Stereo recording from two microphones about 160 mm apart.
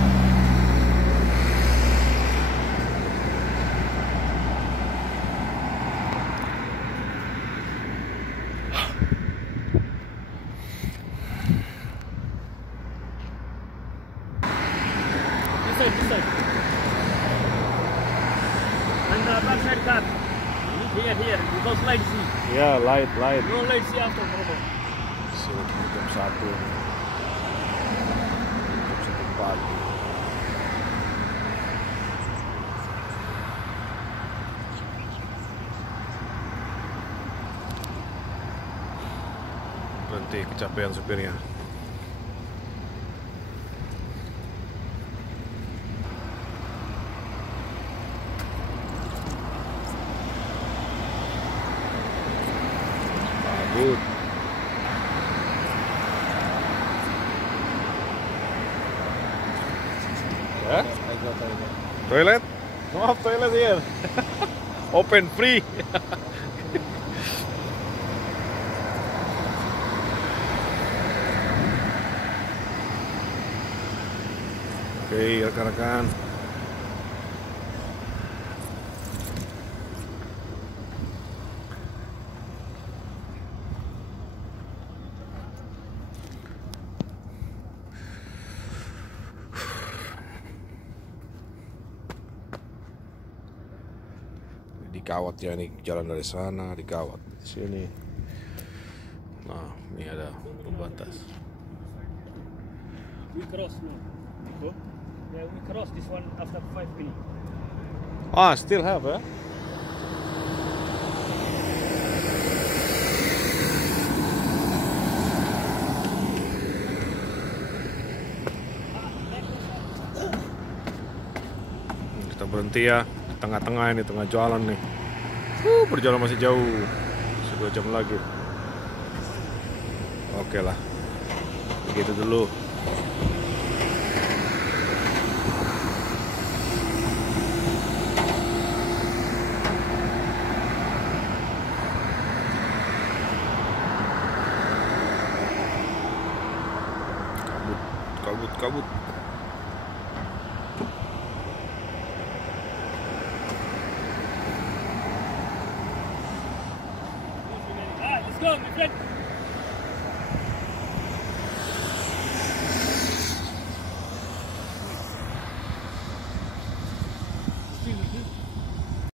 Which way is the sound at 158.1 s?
50° left (ahead or behind).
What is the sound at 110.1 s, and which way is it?
Vehicle, 30° left (ahead or behind).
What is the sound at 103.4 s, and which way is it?
Speech, 65° right (ahead or behind).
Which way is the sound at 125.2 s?
65° right (ahead or behind).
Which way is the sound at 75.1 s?
10° right (ahead or behind).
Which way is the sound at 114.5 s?
20° left (ahead or behind).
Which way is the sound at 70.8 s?
90° right.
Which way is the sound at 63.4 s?
10° right (ahead or behind).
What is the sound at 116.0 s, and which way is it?
Vehicle, 35° right (ahead or behind).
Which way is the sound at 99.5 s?
5° left (ahead or behind).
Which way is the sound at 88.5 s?
5° left (ahead or behind).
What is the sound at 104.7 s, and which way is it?
Speech, 65° right (ahead or behind).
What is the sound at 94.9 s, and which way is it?
Speech, centre (ahead or behind).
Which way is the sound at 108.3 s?
5° left (ahead or behind).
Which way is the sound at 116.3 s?
65° right (ahead or behind).